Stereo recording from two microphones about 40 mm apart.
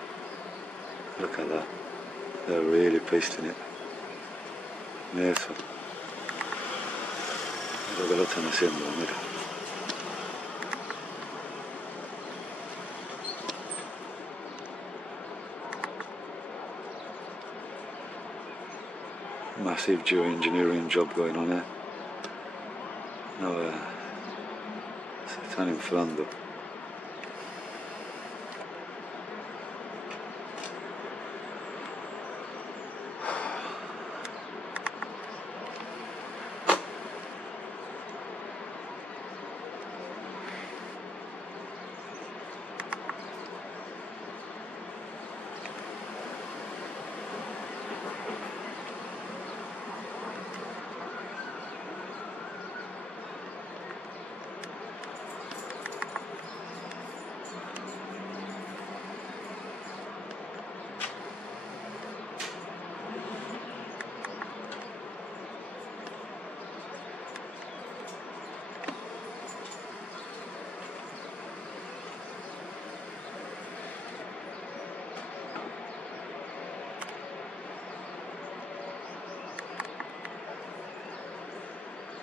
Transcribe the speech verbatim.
Look at that. They're really pasting it. Eso. Es lo que lo están haciendo, mira. Massive geoengineering job going on here. No, eh, se están inflando.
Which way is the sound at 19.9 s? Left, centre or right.
Centre.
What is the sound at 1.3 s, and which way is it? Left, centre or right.
Speech, centre.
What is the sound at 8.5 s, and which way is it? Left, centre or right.
Speech, centre.